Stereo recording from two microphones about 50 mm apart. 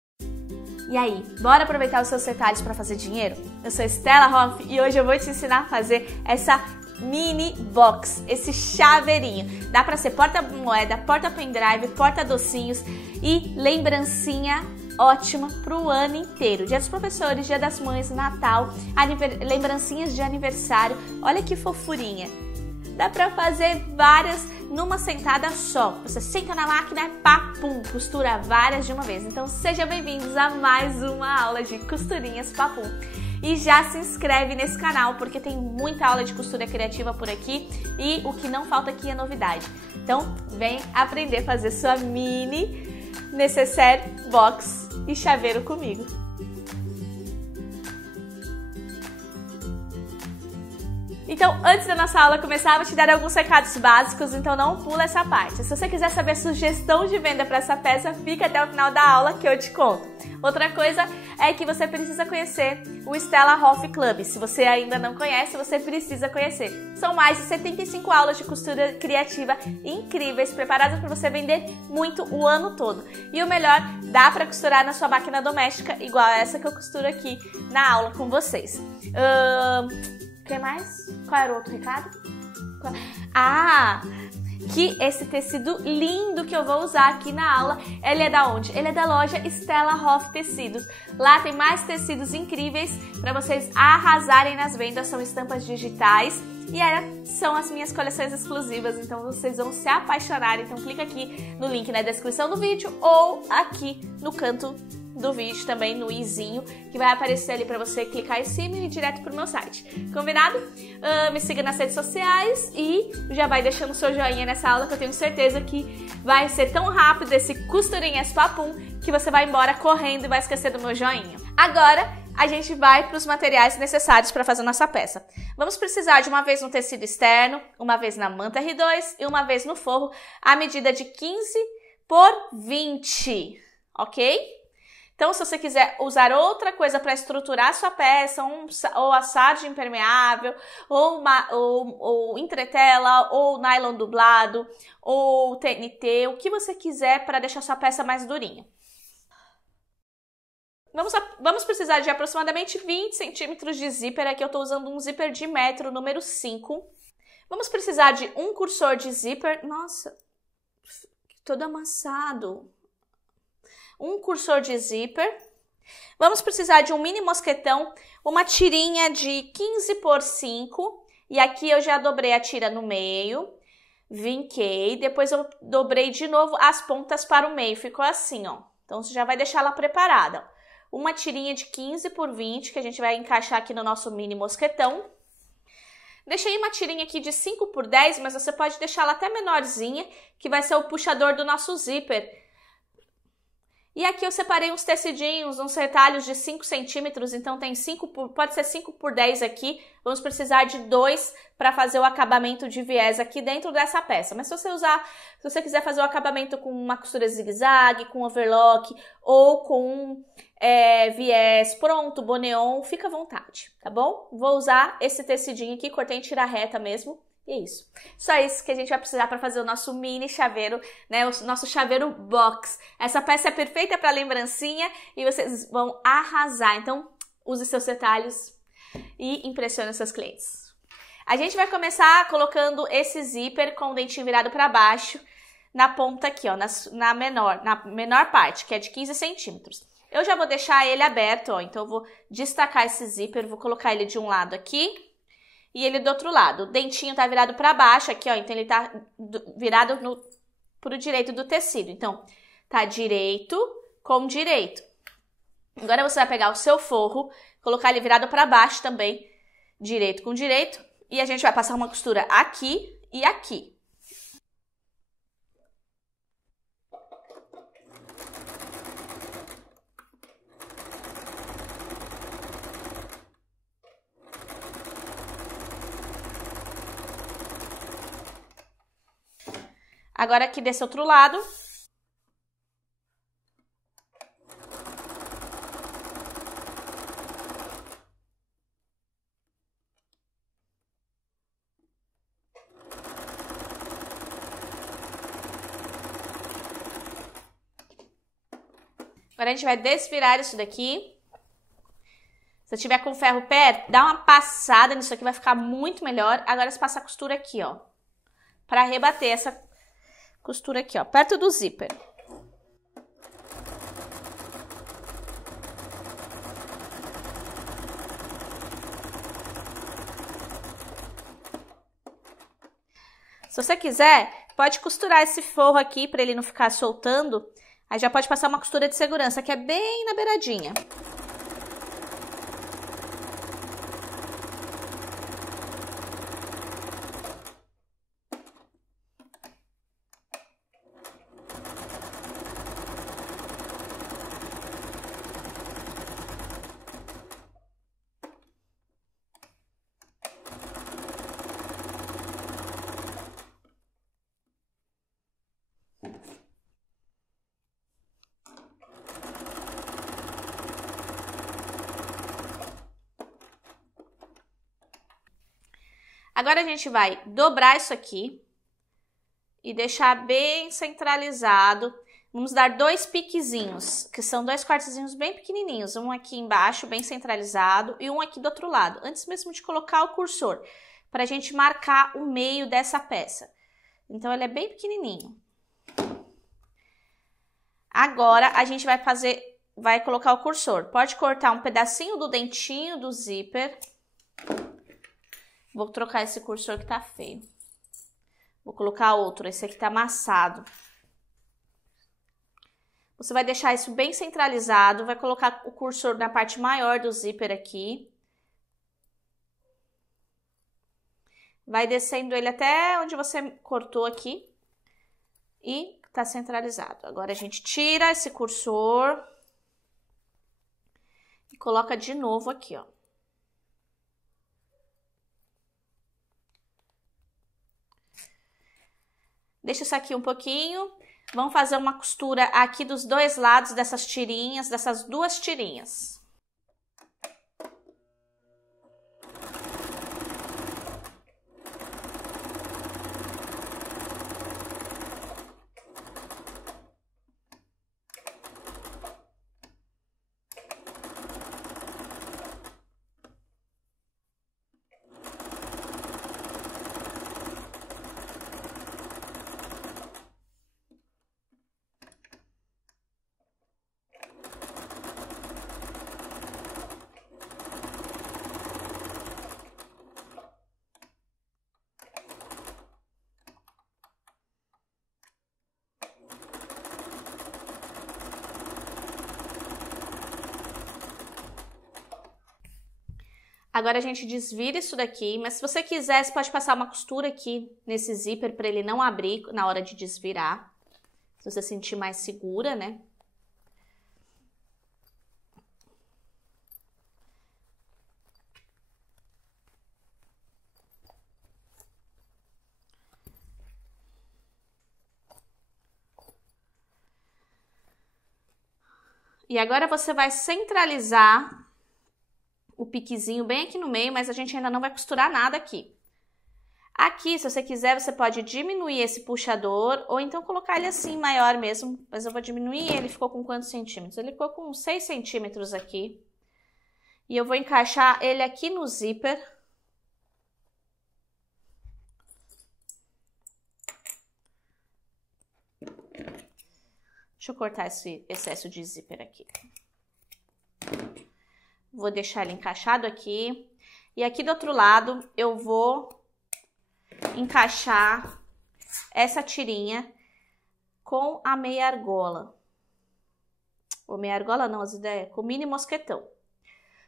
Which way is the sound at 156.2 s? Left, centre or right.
Centre.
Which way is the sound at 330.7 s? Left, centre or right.
Left.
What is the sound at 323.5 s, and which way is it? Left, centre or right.
A woman's voice, centre.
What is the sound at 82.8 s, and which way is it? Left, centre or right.
A woman's voice, centre.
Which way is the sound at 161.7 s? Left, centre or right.
Centre.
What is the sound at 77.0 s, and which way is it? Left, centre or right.
A woman's voice, centre.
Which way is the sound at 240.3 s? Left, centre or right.
Centre.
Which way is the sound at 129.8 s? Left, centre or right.
Centre.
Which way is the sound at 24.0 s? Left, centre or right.
Centre.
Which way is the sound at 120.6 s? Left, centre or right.
Centre.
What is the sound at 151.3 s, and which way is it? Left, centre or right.
A woman's voice, centre.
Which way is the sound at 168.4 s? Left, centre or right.
Centre.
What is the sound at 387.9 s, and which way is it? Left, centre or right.
A woman's voice, centre.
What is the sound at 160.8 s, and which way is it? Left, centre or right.
Whispering, centre.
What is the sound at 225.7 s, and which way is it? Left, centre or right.
A woman's voice, centre.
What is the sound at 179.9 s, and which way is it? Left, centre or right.
A woman's voice, centre.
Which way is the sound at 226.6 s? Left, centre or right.
Left.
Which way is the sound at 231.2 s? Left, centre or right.
Centre.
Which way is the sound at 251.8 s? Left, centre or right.
Centre.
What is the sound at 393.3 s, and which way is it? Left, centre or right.
Speech, right.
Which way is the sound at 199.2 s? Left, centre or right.
Centre.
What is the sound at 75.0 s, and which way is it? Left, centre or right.
A woman's voice, centre.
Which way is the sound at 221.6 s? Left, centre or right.
Centre.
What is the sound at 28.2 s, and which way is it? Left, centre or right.
A woman's voice, right.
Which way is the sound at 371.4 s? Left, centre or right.
Centre.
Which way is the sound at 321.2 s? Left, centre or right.
Left.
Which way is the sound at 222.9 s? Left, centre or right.
Centre.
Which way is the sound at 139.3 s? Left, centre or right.
Centre.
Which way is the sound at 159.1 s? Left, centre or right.
Centre.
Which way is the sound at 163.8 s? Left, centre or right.
Centre.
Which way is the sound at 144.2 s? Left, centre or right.
Centre.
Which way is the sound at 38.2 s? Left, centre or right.
Centre.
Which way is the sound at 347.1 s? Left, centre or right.
Left.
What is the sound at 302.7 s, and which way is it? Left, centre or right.
A woman's voice, centre.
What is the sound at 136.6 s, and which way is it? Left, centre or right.
Speech, centre.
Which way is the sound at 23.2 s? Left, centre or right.
Centre.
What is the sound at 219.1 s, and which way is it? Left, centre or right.
A woman's voice, centre.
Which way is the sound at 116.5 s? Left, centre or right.
Centre.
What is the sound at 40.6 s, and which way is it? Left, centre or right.
A woman's voice, centre.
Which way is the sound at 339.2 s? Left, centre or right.
Left.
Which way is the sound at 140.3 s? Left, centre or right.
Right.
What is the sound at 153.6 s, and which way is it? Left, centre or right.
A woman's voice, centre.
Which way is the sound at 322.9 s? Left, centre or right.
Centre.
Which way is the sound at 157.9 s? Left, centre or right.
Centre.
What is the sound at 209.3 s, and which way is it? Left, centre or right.
A woman's voice, centre.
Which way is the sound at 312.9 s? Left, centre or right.
Left.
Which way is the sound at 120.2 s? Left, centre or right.
Right.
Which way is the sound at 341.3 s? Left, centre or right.
Left.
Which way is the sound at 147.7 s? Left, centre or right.
Centre.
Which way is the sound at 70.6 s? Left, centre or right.
Centre.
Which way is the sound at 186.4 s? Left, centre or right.
Centre.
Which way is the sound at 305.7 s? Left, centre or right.
Centre.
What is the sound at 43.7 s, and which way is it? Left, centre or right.
A woman's voice, centre.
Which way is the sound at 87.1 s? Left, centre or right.
Centre.